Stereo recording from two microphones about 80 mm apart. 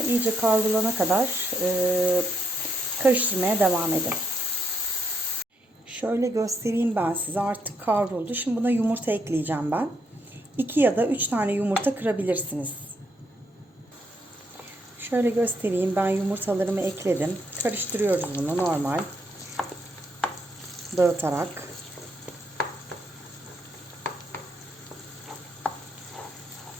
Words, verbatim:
İyice kavrulana kadar e, karıştırmaya devam edin. Şöyle göstereyim ben size. Artık kavruldu. Şimdi buna yumurta ekleyeceğim ben. iki ya da üç tane yumurta kırabilirsiniz. Şöyle göstereyim. Ben yumurtalarımı ekledim. Karıştırıyoruz bunu normal. Dağıtarak.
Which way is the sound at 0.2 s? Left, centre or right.
Right.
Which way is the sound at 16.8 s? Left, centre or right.
Right.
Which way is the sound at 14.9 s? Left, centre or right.
Right.